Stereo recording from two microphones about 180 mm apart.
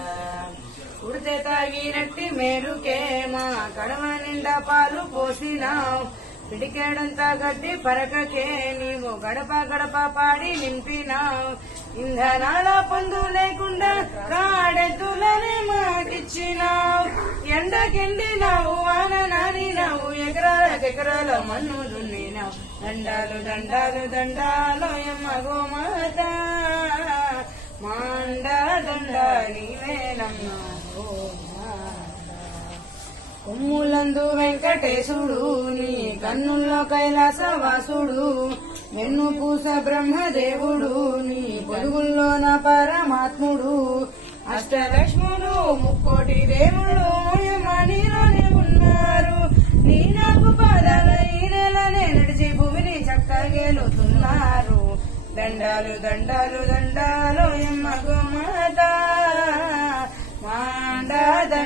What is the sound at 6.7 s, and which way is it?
A man's voice, 10° right (ahead or behind).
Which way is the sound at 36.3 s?
20° right (ahead or behind).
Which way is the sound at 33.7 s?
20° right (ahead or behind).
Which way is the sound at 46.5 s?
10° right (ahead or behind).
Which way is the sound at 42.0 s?
25° right (ahead or behind).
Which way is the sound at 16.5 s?
5° right (ahead or behind).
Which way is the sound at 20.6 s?
Centre (ahead or behind).